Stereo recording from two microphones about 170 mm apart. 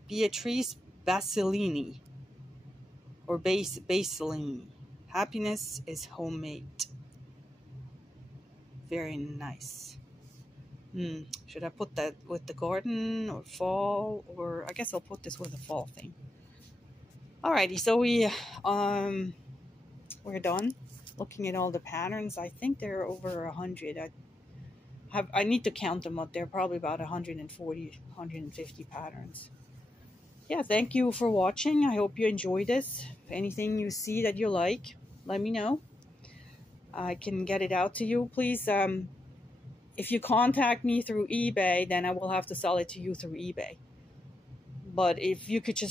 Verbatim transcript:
Beatrice Basilini, or Bas Basilini. Happiness is homemade. Very nice. Hmm. Should I put that with the garden or fall? Or I guess I'll put this with a fall thing. Alrighty, so we um we're done looking at all the patterns. I think there are over a hundred. I have I need to count them up. There are probably about one hundred forty, one hundred fifty patterns. Yeah, thank you for watching. I hope you enjoyed this. If anything you see that you like, let me know. I can get it out to you. Please, um, if you contact me through eBay, then I will have to sell it to you through eBay. But if you could just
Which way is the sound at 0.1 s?
Centre (ahead or behind).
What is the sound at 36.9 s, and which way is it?
Speech, 5° left (ahead or behind).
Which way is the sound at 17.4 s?
Centre (ahead or behind).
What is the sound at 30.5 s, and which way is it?
Speech, 10° left (ahead or behind).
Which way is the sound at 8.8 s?
Centre (ahead or behind).